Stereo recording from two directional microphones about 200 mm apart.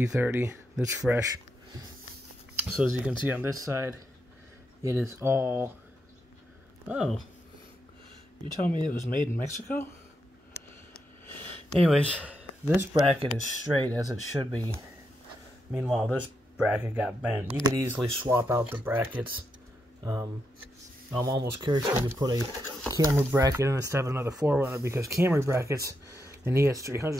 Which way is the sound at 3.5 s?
15° right (ahead or behind).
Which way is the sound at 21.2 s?
20° right (ahead or behind).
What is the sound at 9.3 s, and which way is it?
Speech, 10° left (ahead or behind).